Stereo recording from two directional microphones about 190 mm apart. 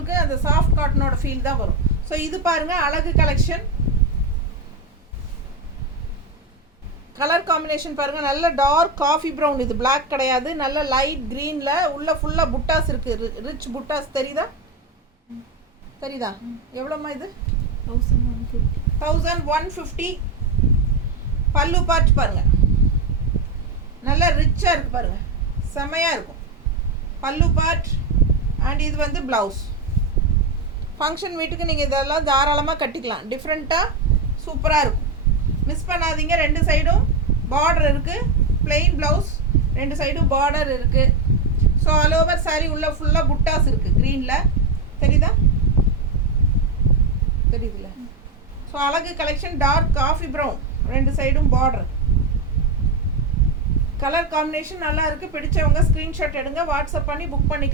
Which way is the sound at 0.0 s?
15° right (ahead or behind).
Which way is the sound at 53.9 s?
15° right (ahead or behind).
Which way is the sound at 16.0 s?
20° right (ahead or behind).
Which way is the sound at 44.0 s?
10° right (ahead or behind).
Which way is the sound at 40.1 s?
15° right (ahead or behind).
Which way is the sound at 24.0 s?
15° right (ahead or behind).